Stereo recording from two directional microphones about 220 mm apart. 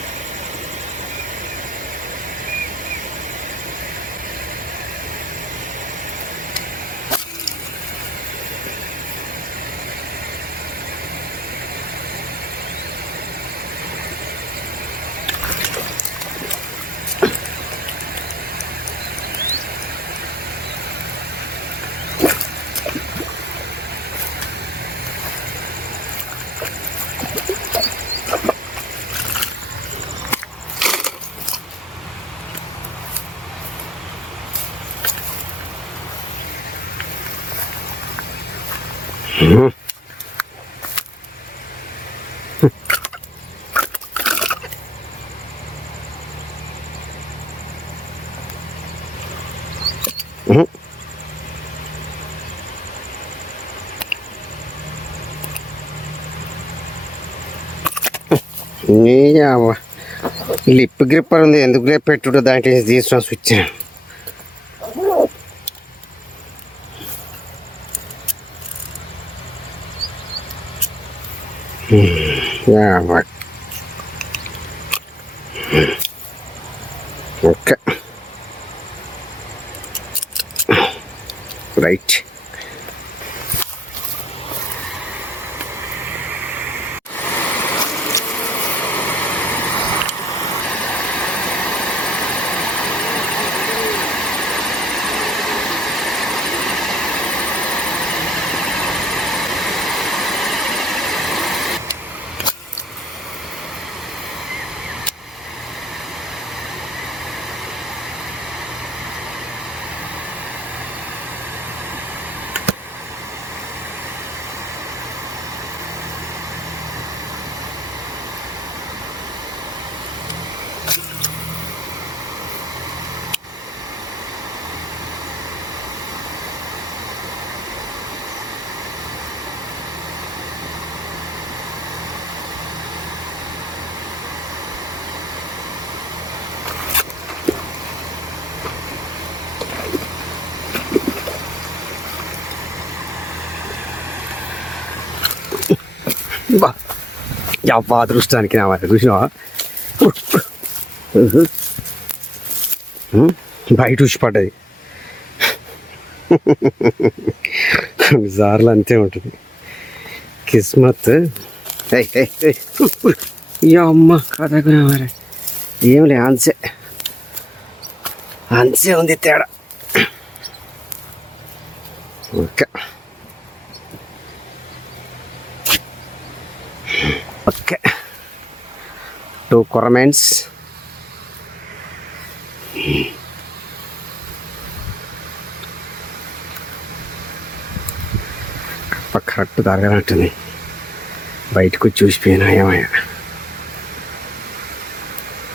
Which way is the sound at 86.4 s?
10° right (ahead or behind).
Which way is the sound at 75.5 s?
Centre (ahead or behind).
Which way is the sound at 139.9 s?
15° right (ahead or behind).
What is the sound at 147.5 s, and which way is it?
Speech, centre (ahead or behind).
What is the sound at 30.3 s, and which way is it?
Biting, 10° left (ahead or behind).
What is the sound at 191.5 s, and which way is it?
Speech, 5° left (ahead or behind).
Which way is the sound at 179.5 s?
Centre (ahead or behind).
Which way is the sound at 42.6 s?
Centre (ahead or behind).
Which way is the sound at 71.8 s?
Centre (ahead or behind).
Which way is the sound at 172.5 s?
Centre (ahead or behind).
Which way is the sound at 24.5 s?
50° right (ahead or behind).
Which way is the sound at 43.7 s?
5° left (ahead or behind).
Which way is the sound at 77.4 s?
Centre (ahead or behind).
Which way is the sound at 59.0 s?
Centre (ahead or behind).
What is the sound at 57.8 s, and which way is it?
Keys jangling, centre (ahead or behind).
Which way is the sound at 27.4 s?
5° right (ahead or behind).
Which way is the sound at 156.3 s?
Centre (ahead or behind).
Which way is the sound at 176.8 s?
Centre (ahead or behind).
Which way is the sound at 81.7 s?
5° left (ahead or behind).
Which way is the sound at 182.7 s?
Centre (ahead or behind).